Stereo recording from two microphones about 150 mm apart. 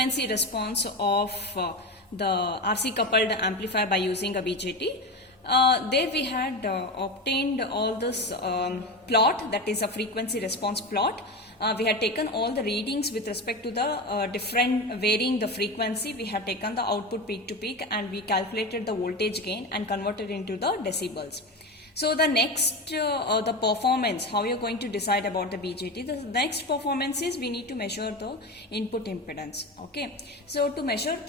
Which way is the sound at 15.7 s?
90° left.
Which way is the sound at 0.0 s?
90° left.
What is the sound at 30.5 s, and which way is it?
A woman's voice, 90° left.